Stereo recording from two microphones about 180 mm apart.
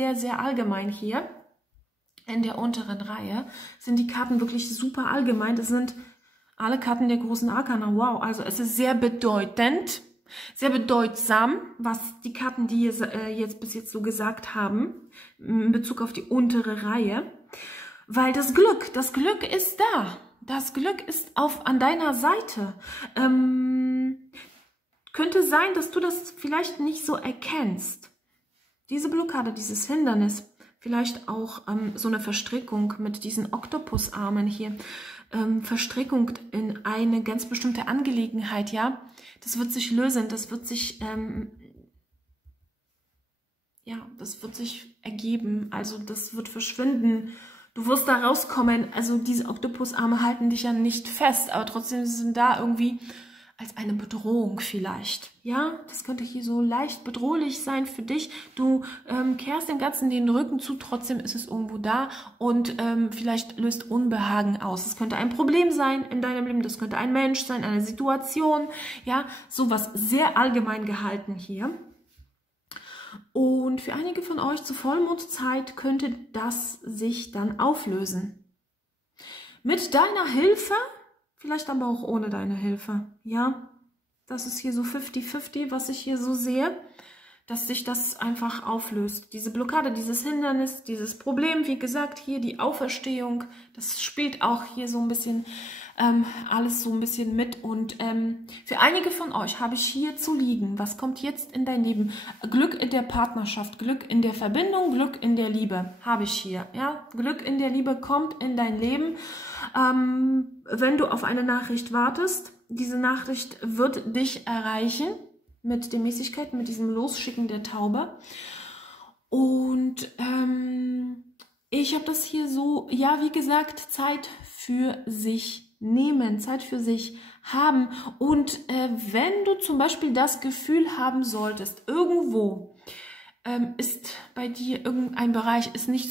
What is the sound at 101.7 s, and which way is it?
Speech, 20° left (ahead or behind).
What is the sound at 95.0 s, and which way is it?
Speech, 25° left (ahead or behind).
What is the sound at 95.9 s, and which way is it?
A woman's voice, 45° left (ahead or behind).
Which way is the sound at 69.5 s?
30° left (ahead or behind).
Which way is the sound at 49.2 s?
35° left (ahead or behind).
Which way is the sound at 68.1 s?
Centre (ahead or behind).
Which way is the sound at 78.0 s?
15° left (ahead or behind).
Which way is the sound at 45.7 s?
5° left (ahead or behind).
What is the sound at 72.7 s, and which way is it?
Speech, 30° left (ahead or behind).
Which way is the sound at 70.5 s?
Centre (ahead or behind).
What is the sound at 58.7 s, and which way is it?
A woman's voice, 15° right (ahead or behind).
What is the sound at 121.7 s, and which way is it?
A woman's voice, 35° left (ahead or behind).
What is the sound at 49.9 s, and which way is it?
Speech, 20° left (ahead or behind).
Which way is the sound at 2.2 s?
5° left (ahead or behind).